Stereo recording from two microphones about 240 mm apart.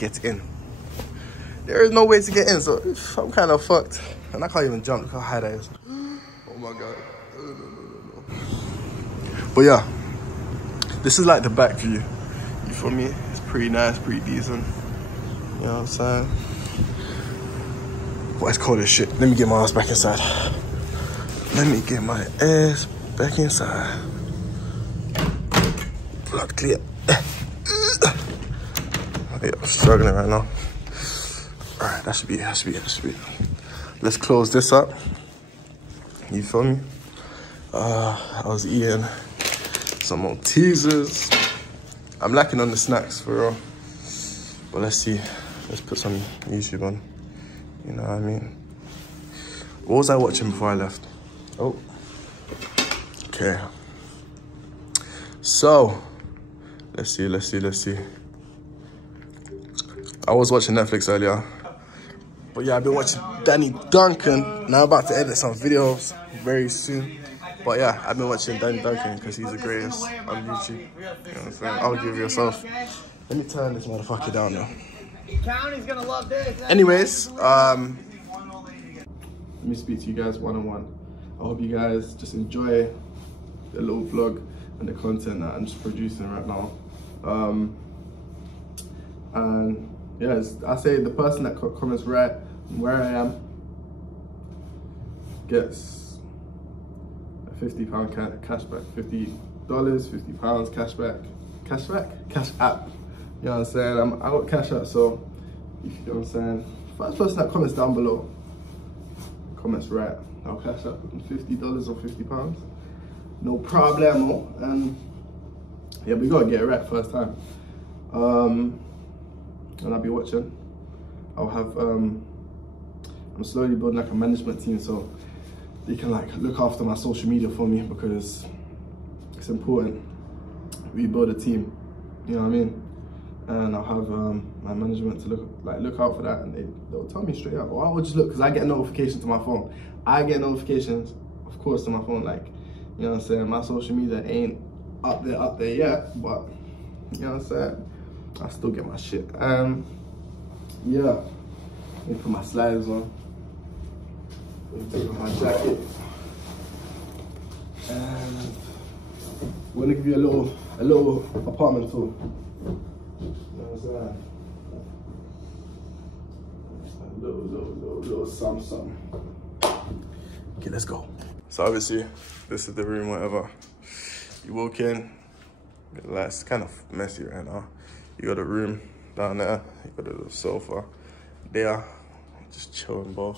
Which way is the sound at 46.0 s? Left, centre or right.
Centre.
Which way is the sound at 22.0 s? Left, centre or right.
Centre.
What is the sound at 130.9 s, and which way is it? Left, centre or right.
Speech, centre.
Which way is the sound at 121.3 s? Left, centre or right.
Left.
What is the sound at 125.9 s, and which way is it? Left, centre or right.
A man's voice, left.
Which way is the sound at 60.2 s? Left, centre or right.
Centre.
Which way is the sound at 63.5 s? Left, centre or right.
Left.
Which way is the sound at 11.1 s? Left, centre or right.
Centre.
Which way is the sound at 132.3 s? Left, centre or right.
Left.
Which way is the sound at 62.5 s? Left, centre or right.
Centre.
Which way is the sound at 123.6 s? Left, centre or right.
Left.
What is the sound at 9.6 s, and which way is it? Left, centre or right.
A man's voice, centre.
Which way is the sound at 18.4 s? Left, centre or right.
Centre.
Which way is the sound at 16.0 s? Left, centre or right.
Left.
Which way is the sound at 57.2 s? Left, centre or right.
Centre.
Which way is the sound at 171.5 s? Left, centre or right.
Centre.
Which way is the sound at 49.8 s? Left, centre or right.
Centre.